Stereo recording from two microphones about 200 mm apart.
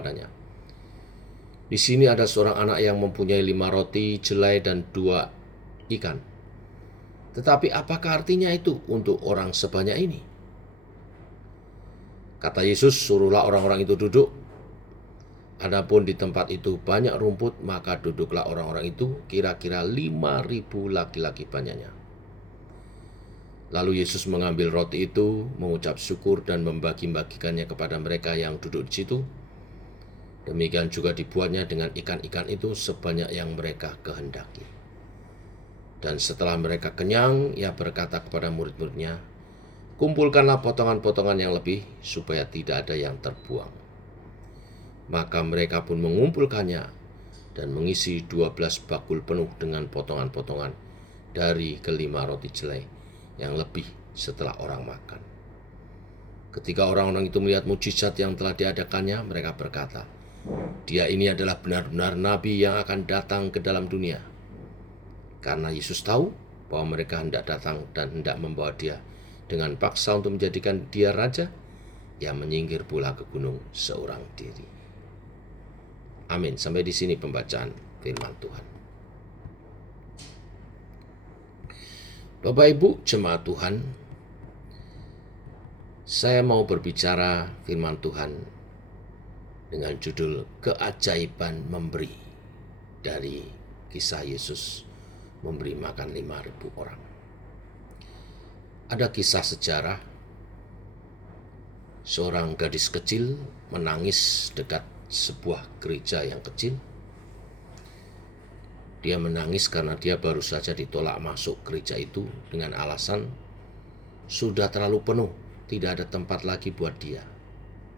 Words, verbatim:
Di sini ada seorang anak yang mempunyai lima roti, jelai, dan dua ikan. Tetapi apakah artinya itu untuk orang sebanyak ini? Kata Yesus, suruhlah orang-orang itu duduk. Adapun di tempat itu banyak rumput, maka duduklah orang-orang itu, kira-kira lima ribu laki-laki banyaknya. Lalu Yesus mengambil roti itu, mengucap syukur dan membagi-bagikannya kepada mereka yang duduk di situ. Demikian juga dibuatnya dengan ikan-ikan itu sebanyak yang mereka kehendaki. Dan setelah mereka kenyang, ia berkata kepada murid-muridnya, kumpulkanlah potongan-potongan yang lebih, supaya tidak ada yang terbuang. Maka mereka pun mengumpulkannya dan mengisi dua belas bakul penuh dengan potongan-potongan dari kelima roti jelai yang lebih setelah orang makan. Ketika orang-orang itu melihat mujizat yang telah diadakannya, mereka berkata, dia ini adalah benar-benar nabi yang akan datang ke dalam dunia. Karena Yesus tahu bahwa mereka hendak datang dan hendak membawa dia dengan paksa untuk menjadikan dia raja, ia menyingkir pula ke gunung seorang diri. Amin. Sampai di sini pembacaan firman Tuhan. Bapak Ibu jemaat Tuhan, saya mau berbicara firman Tuhan dengan judul keajaiban memberi, dari kisah Yesus memberi makan lima ribu orang. Ada kisah sejarah seorang gadis kecil menangis dekat sebuah gereja yang kecil. Dia menangis karena dia baru saja ditolak masuk gereja itu dengan alasan sudah terlalu penuh, tidak ada tempat lagi buat dia.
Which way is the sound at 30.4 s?
45° right (ahead or behind).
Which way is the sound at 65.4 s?
45° right (ahead or behind).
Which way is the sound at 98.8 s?
45° right (ahead or behind).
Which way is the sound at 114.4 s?
45° right (ahead or behind).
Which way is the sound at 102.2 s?
45° right (ahead or behind).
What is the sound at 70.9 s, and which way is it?
Speech, 45° right (ahead or behind).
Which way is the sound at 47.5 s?
45° right (ahead or behind).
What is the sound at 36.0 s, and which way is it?
Speech, 45° right (ahead or behind).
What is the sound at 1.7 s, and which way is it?
Speech, 45° right (ahead or behind).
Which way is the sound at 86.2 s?
45° right (ahead or behind).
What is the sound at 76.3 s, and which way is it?
Speech, 45° right (ahead or behind).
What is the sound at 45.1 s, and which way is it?
Speech, 45° right (ahead or behind).